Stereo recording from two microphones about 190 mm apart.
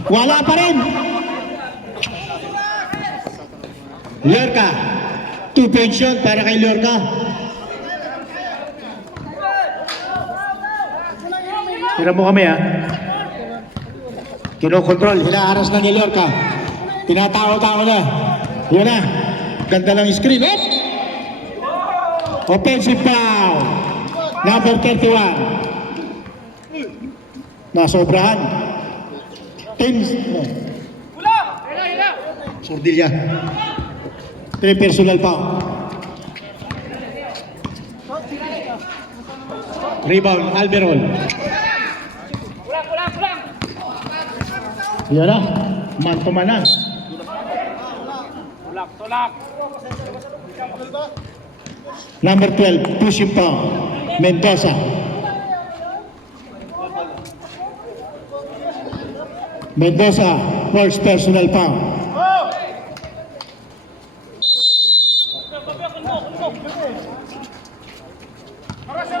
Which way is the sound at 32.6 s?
55° left (ahead or behind).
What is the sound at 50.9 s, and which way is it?
Speech, 25° left (ahead or behind).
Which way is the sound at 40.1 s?
35° right (ahead or behind).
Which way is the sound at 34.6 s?
45° left (ahead or behind).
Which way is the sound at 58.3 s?
35° left (ahead or behind).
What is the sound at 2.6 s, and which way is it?
Run, 40° right (ahead or behind).